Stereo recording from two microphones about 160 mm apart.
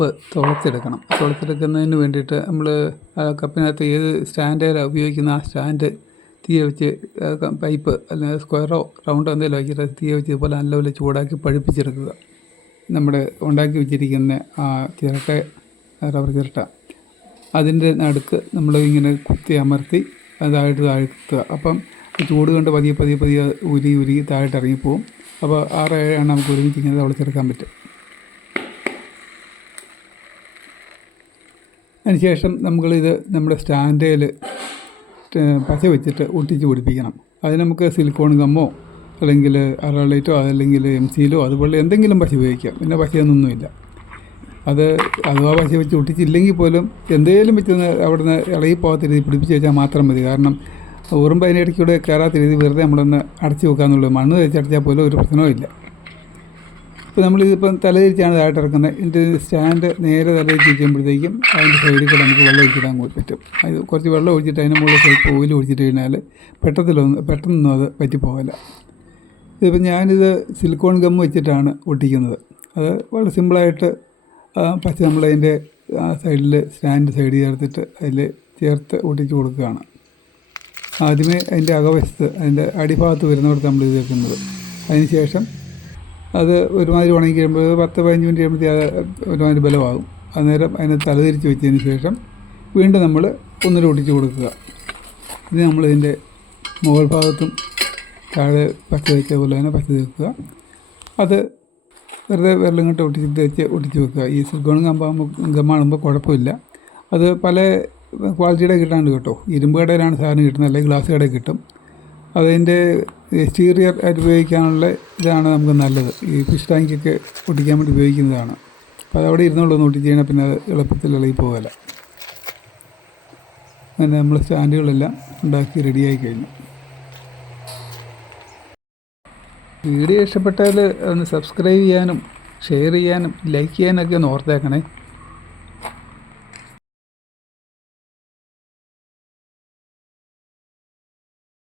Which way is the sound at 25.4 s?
50° left (ahead or behind).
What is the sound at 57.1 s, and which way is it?
A man's voice, 50° left (ahead or behind).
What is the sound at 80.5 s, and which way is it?
Crumpling, 25° left (ahead or behind).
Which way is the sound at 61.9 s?
25° right (ahead or behind).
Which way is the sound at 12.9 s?
55° left (ahead or behind).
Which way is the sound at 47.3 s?
55° left (ahead or behind).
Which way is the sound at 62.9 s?
50° left (ahead or behind).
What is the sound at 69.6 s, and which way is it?
Speech, 45° left (ahead or behind).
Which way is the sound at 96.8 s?
70° left (ahead or behind).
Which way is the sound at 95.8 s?
55° left (ahead or behind).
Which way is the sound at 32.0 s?
55° left (ahead or behind).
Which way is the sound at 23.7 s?
55° left (ahead or behind).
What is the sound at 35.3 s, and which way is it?
A man's voice, 55° left (ahead or behind).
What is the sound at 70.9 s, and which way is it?
A man's voice, 40° left (ahead or behind).